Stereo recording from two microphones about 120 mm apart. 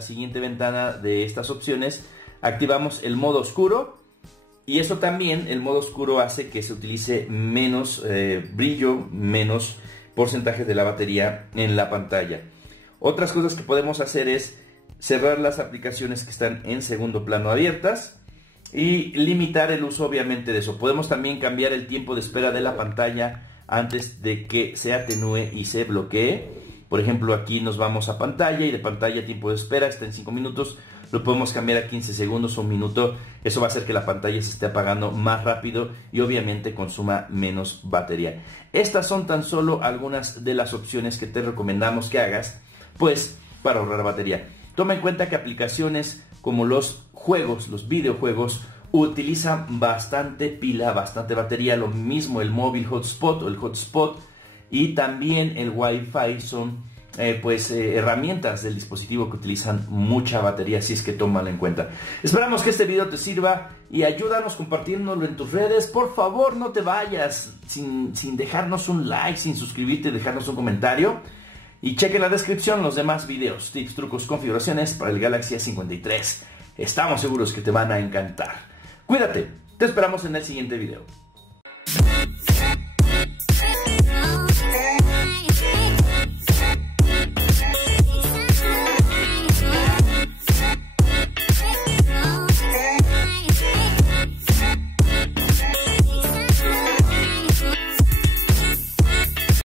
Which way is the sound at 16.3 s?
35° left (ahead or behind).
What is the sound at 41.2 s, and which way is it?
Speech, 40° left (ahead or behind).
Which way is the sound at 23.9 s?
20° left (ahead or behind).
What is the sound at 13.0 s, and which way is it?
Speech, 15° left (ahead or behind).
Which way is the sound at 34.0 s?
30° left (ahead or behind).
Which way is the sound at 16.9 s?
25° left (ahead or behind).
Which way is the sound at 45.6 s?
15° left (ahead or behind).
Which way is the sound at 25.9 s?
20° left (ahead or behind).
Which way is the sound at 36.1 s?
35° left (ahead or behind).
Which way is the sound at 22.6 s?
40° left (ahead or behind).